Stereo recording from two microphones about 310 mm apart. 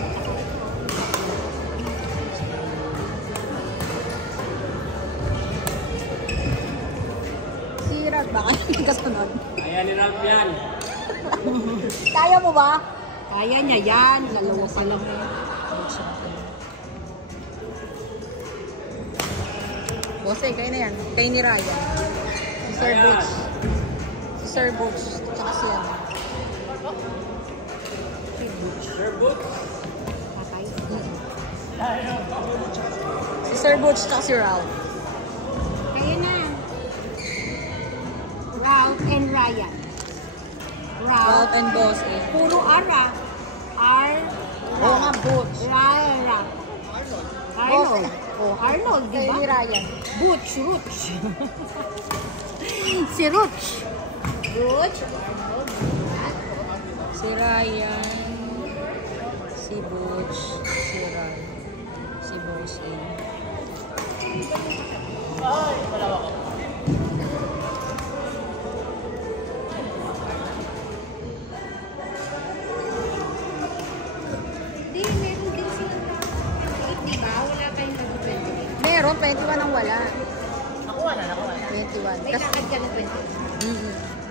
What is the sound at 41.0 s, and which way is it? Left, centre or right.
A woman's voice, centre.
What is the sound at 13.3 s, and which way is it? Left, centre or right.
A woman's voice, right.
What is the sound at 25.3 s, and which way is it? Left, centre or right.
A woman's voice, centre.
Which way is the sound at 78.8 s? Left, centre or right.
Centre.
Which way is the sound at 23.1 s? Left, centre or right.
Centre.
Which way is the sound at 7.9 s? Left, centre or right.
Centre.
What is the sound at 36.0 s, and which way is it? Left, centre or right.
Music, right.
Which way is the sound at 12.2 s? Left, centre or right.
Centre.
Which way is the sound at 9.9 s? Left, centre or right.
Left.